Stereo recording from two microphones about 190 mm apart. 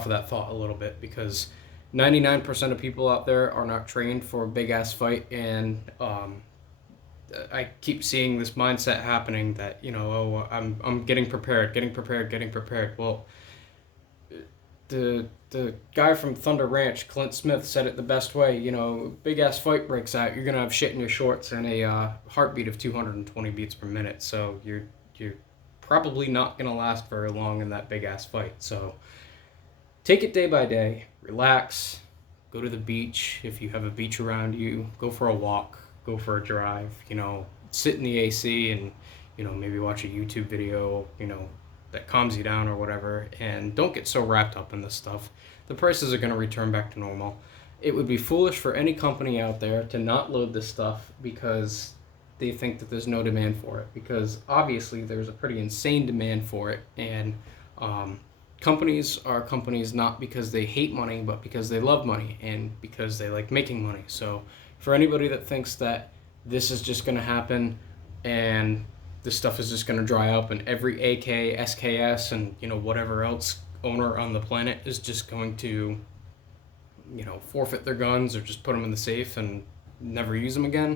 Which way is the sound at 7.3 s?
65° left (ahead or behind).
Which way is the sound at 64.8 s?
50° left (ahead or behind).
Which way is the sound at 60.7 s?
60° left (ahead or behind).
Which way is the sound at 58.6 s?
60° left (ahead or behind).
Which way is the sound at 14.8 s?
60° left (ahead or behind).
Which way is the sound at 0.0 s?
65° left (ahead or behind).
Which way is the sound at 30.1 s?
50° left (ahead or behind).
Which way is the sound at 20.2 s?
60° left (ahead or behind).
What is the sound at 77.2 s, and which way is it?
Speech, 65° left (ahead or behind).